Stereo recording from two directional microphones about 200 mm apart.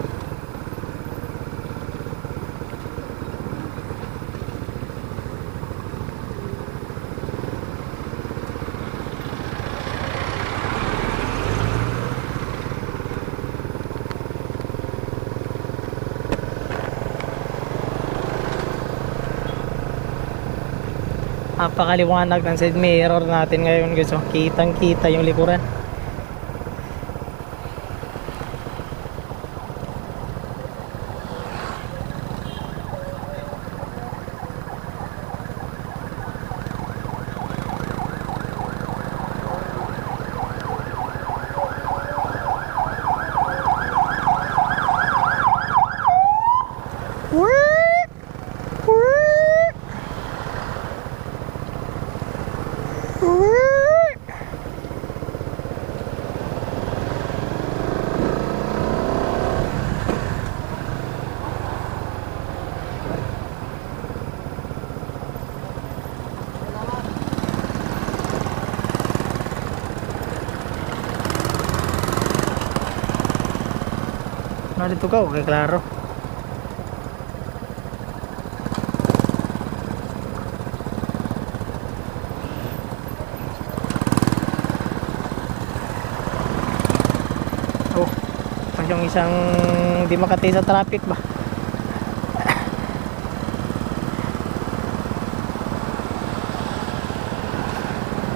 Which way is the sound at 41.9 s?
20° right (ahead or behind).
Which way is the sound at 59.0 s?
25° right (ahead or behind).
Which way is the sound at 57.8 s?
25° right (ahead or behind).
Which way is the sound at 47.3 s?
15° right (ahead or behind).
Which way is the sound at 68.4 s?
20° right (ahead or behind).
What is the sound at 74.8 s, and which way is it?
Speech, 20° right (ahead or behind).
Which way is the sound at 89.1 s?
20° right (ahead or behind).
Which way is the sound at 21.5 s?
20° right (ahead or behind).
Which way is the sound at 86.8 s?
20° right (ahead or behind).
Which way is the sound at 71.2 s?
20° right (ahead or behind).